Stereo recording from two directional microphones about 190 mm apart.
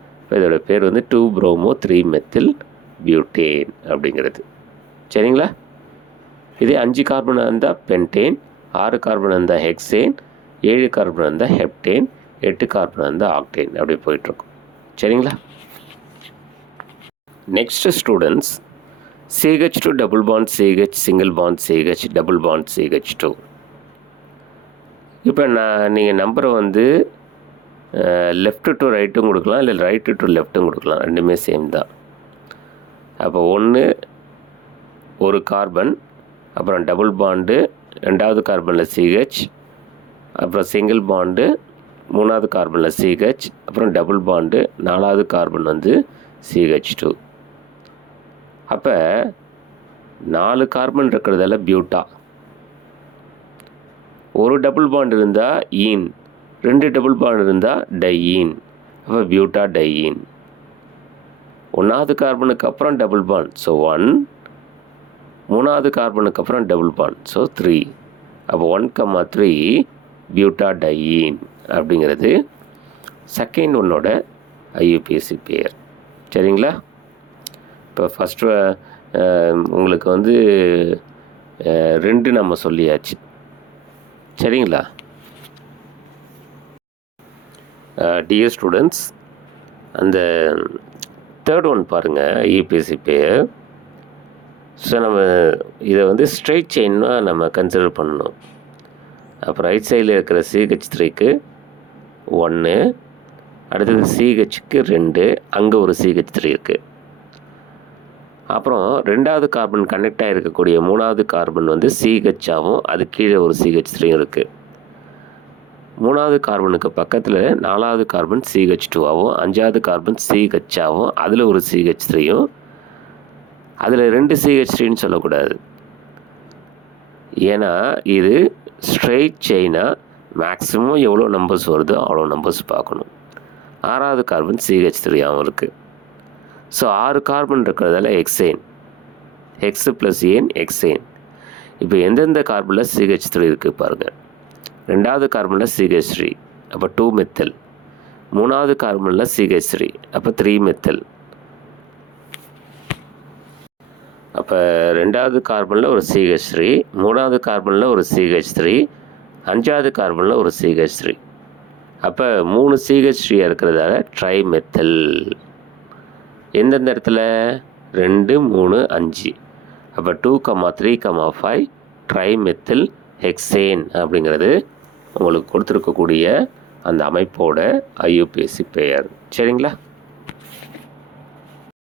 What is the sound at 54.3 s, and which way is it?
Speech, 45° right (ahead or behind).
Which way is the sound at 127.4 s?
45° right (ahead or behind).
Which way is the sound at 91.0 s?
40° right (ahead or behind).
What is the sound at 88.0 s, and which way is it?
Speech, 35° right (ahead or behind).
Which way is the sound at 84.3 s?
40° right (ahead or behind).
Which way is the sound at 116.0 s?
40° right (ahead or behind).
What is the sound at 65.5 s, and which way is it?
Speech, 45° right (ahead or behind).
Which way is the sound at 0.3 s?
40° right (ahead or behind).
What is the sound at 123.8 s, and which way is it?
Speech, 45° right (ahead or behind).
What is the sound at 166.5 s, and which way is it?
Speech, 40° right (ahead or behind).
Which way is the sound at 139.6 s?
45° right (ahead or behind).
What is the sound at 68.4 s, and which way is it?
Speech, 45° right (ahead or behind).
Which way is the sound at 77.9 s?
50° right (ahead or behind).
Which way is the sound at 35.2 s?
45° right (ahead or behind).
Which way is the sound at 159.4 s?
40° right (ahead or behind).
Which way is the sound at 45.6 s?
40° right (ahead or behind).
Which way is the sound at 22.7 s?
50° right (ahead or behind).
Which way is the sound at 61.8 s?
45° right (ahead or behind).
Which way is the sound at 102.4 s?
40° right (ahead or behind).